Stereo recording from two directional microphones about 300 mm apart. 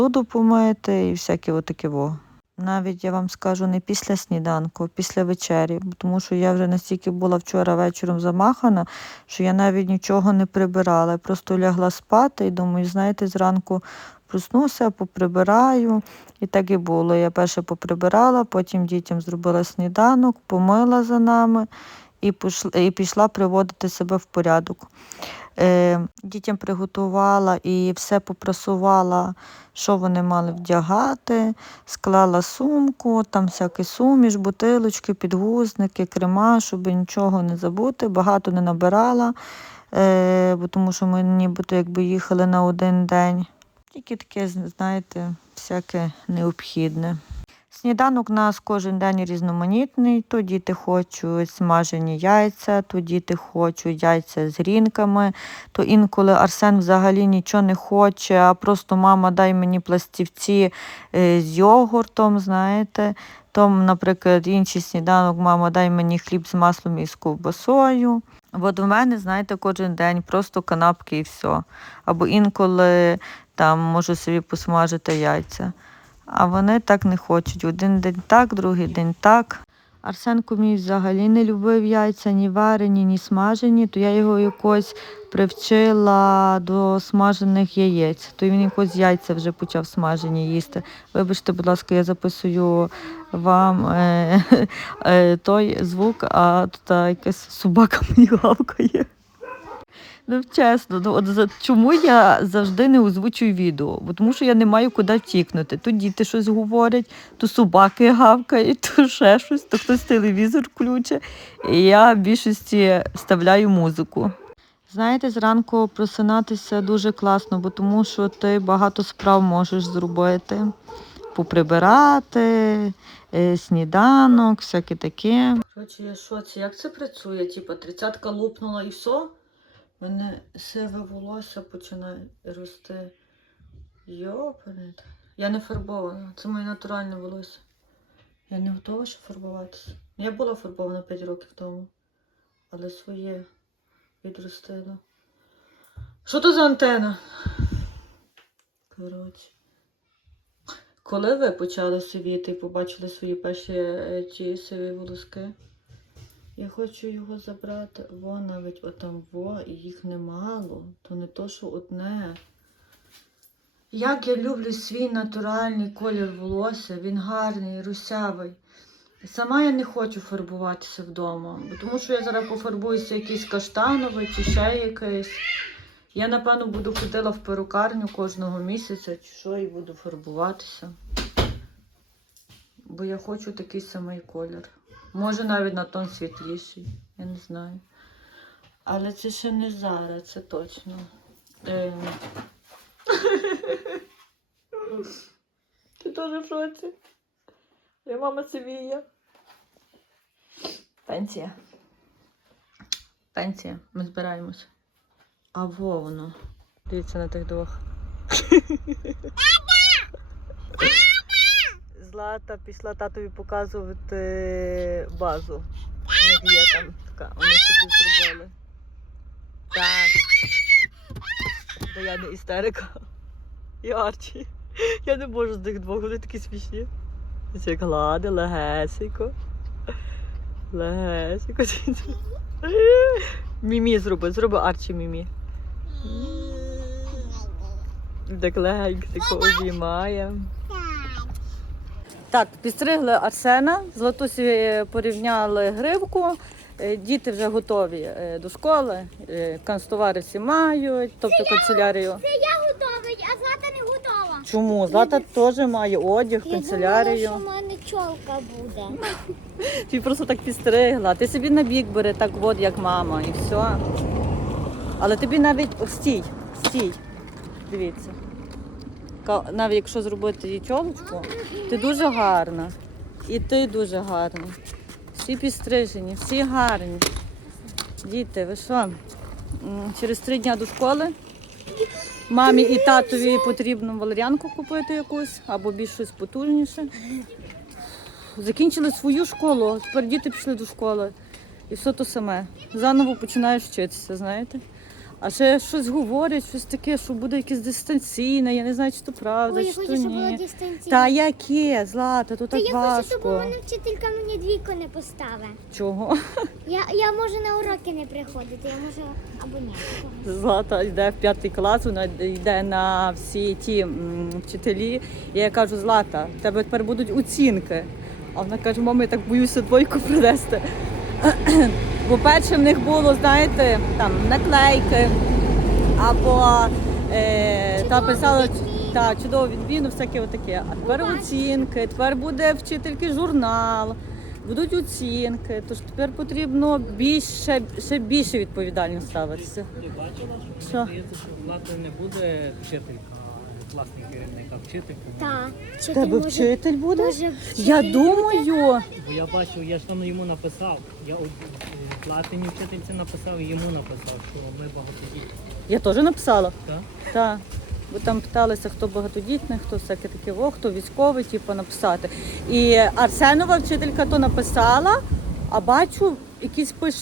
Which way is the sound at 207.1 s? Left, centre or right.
Centre.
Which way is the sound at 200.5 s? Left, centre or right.
Centre.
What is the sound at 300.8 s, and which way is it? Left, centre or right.
Speech, centre.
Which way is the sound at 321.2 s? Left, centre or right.
Centre.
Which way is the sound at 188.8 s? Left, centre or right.
Right.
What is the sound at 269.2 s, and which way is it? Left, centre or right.
Speech, centre.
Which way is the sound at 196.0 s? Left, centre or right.
Centre.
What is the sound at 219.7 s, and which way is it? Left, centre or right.
Screaming, centre.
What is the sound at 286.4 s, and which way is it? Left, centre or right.
Speech, centre.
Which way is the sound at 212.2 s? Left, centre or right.
Centre.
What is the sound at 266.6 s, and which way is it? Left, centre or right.
Speech, centre.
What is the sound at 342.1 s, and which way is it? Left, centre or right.
Speech, right.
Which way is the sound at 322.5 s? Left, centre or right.
Centre.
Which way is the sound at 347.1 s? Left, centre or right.
Right.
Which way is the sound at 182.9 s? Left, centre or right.
Centre.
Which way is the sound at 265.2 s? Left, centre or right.
Centre.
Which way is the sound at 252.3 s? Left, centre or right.
Right.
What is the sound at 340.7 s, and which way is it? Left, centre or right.
Speech, centre.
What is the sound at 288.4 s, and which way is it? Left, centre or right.
Speech, centre.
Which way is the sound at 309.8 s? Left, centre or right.
Centre.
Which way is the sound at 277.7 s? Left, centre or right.
Centre.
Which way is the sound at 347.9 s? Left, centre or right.
Centre.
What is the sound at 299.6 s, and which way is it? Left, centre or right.
Speech, right.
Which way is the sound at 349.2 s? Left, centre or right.
Right.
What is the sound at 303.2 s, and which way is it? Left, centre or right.
Speech, right.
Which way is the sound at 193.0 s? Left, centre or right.
Centre.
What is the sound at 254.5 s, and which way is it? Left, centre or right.
Speech, centre.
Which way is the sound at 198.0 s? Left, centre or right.
Centre.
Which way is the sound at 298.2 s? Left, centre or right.
Centre.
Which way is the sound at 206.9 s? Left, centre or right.
Centre.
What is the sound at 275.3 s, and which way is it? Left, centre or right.
Speech, centre.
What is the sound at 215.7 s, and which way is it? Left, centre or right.
Cat, centre.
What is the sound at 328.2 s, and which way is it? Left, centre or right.
Speech, centre.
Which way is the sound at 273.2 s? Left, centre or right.
Centre.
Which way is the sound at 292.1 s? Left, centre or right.
Centre.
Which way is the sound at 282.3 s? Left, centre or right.
Centre.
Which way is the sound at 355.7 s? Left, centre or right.
Centre.